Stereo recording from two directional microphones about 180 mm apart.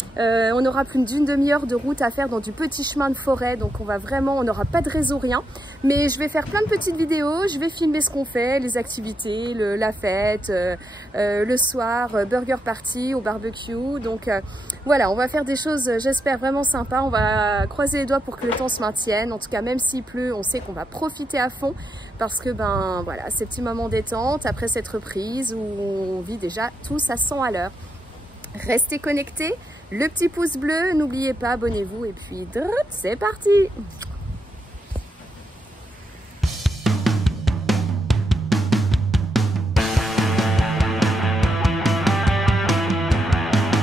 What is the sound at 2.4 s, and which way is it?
Speech, 20° right (ahead or behind).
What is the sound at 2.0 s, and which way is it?
Speech, 10° right (ahead or behind).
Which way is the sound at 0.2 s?
25° right (ahead or behind).